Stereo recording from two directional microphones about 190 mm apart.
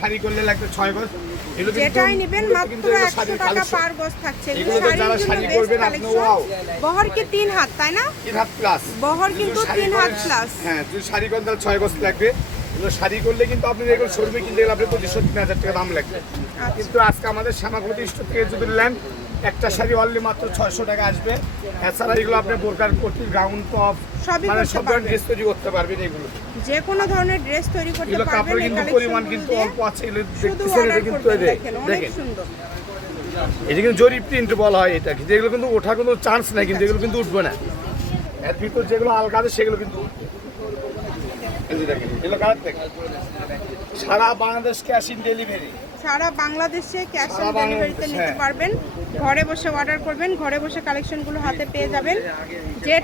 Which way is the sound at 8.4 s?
Centre (ahead or behind).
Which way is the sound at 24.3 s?
15° left (ahead or behind).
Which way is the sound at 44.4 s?
35° left (ahead or behind).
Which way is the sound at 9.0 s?
15° left (ahead or behind).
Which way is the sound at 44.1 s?
15° left (ahead or behind).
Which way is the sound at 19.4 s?
10° left (ahead or behind).